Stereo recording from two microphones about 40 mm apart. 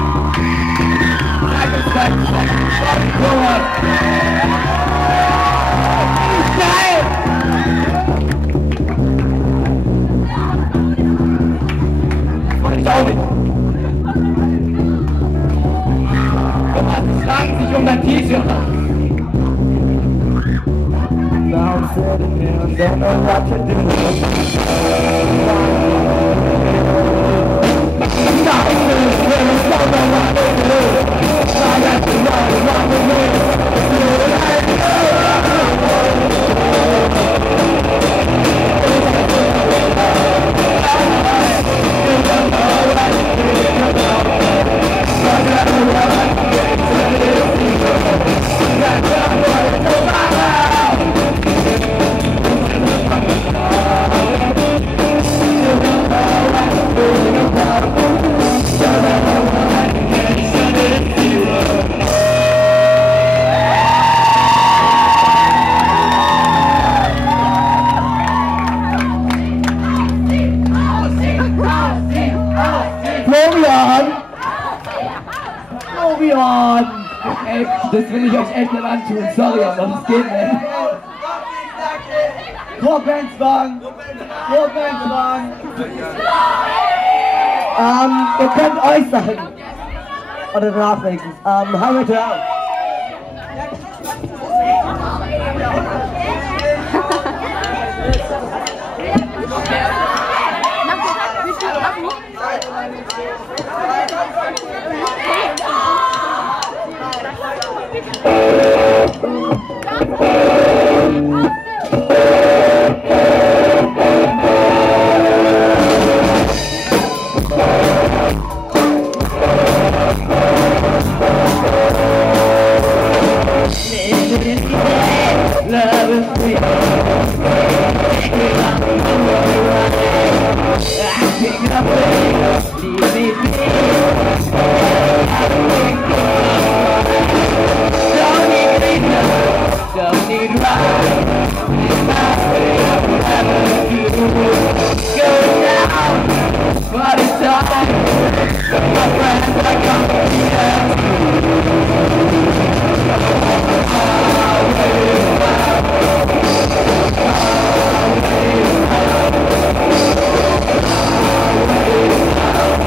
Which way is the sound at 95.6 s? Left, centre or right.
Centre.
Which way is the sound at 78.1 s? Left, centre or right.
Centre.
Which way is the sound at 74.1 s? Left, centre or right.
Centre.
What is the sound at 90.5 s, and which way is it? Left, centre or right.
Speech, centre.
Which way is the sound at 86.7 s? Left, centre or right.
Left.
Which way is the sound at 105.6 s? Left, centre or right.
Left.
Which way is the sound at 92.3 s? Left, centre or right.
Left.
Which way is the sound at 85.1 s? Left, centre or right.
Centre.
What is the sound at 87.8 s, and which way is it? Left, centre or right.
Speech, right.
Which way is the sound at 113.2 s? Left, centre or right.
Centre.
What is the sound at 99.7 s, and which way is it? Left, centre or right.
Chatter, centre.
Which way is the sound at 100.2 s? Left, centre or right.
Centre.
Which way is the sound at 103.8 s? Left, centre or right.
Centre.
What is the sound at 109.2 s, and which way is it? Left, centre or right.
Music, left.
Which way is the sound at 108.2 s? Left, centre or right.
Right.